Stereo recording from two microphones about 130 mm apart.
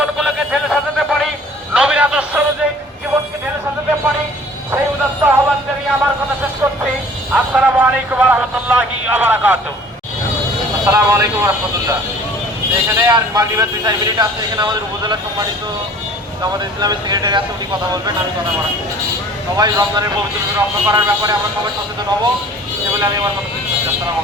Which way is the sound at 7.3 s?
10° right (ahead or behind).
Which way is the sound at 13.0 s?
25° right (ahead or behind).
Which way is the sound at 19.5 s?
30° right (ahead or behind).